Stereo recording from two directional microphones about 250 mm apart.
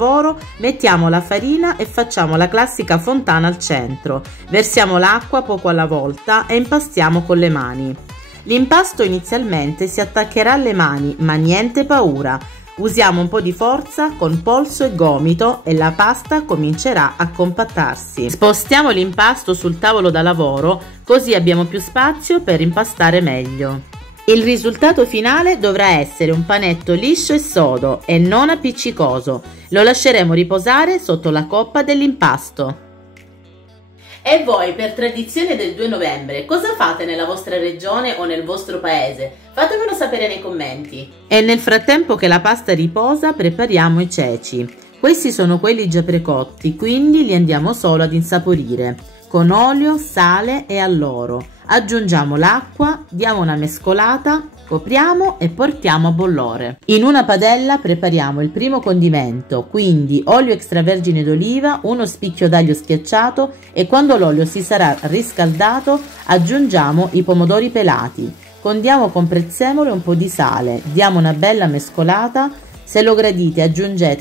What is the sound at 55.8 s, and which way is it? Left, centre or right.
Speech, centre.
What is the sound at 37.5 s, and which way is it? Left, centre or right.
Speech, centre.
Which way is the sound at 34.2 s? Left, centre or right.
Centre.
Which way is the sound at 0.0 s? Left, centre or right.
Centre.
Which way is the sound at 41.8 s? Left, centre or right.
Centre.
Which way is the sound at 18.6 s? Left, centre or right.
Centre.